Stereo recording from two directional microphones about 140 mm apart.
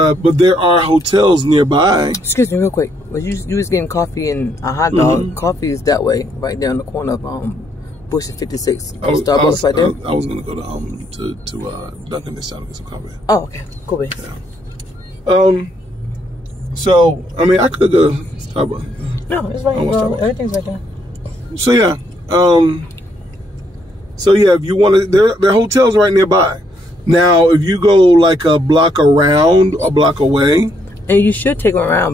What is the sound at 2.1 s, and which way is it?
Speech, 20° left (ahead or behind).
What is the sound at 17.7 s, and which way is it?
Speech, 40° right (ahead or behind).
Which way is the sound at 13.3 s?
20° left (ahead or behind).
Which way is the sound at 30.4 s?
25° right (ahead or behind).